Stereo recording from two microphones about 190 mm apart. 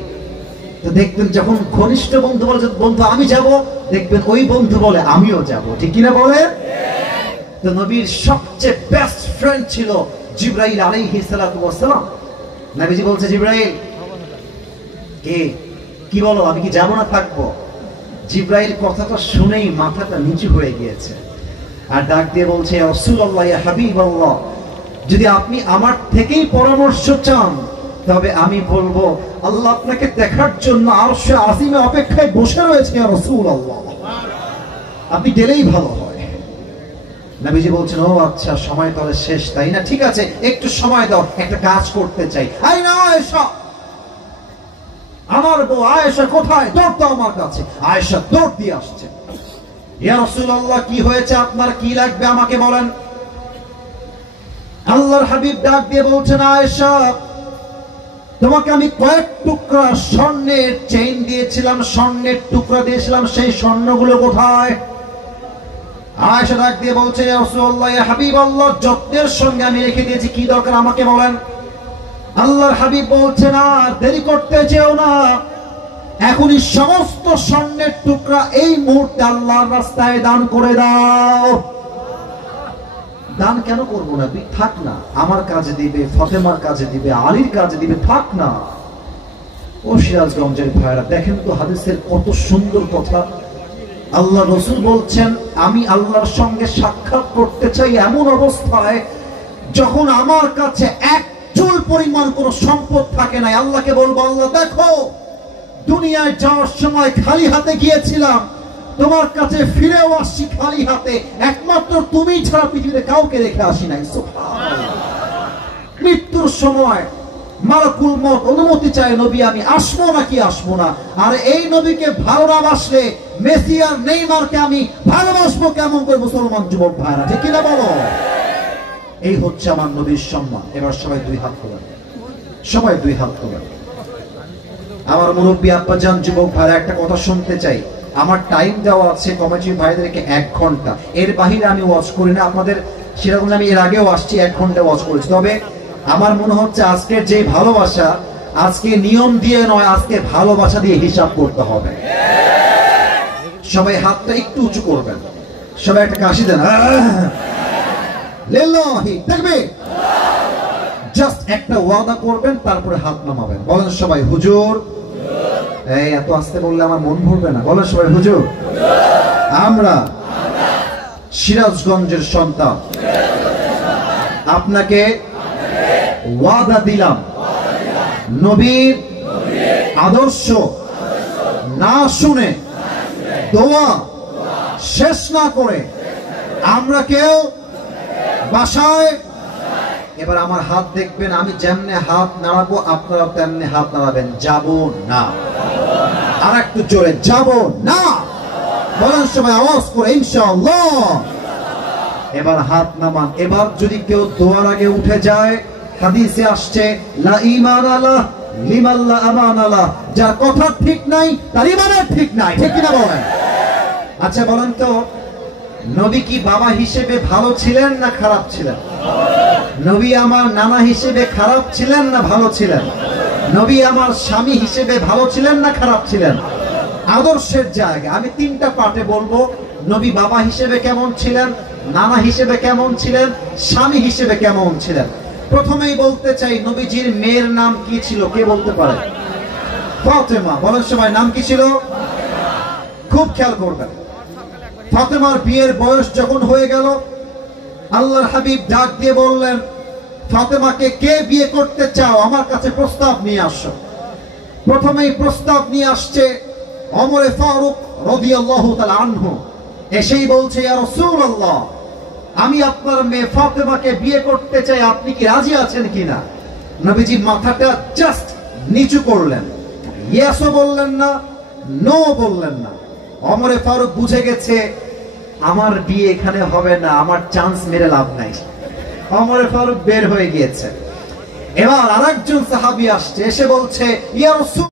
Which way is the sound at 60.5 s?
40° left (ahead or behind).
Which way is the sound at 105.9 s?
40° left (ahead or behind).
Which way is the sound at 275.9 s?
40° left (ahead or behind).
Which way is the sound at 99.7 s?
40° left (ahead or behind).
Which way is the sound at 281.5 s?
40° left (ahead or behind).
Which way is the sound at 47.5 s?
40° left (ahead or behind).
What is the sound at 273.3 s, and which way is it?
A man's voice, 40° left (ahead or behind).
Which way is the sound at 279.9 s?
40° left (ahead or behind).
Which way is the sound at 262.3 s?
40° left (ahead or behind).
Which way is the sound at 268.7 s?
40° left (ahead or behind).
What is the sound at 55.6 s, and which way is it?
Speech, 40° left (ahead or behind).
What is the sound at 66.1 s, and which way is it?
Speech, 40° left (ahead or behind).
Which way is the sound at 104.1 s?
40° left (ahead or behind).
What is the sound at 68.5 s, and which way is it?
Speech, 40° left (ahead or behind).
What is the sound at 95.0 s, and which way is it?
A man's voice, 40° left (ahead or behind).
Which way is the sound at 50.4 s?
40° left (ahead or behind).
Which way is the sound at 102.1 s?
40° left (ahead or behind).